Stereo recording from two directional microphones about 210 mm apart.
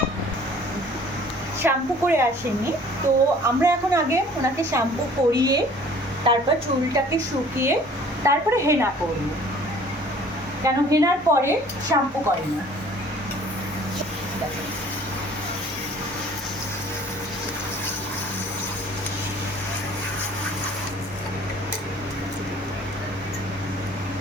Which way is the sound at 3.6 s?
15° right (ahead or behind).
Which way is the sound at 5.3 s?
15° right (ahead or behind).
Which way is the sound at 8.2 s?
10° right (ahead or behind).